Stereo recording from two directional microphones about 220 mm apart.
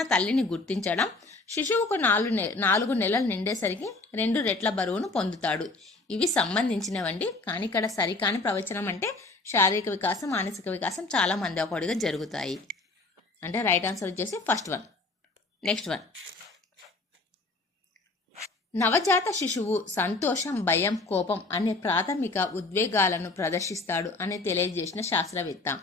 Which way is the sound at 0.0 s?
5° left (ahead or behind).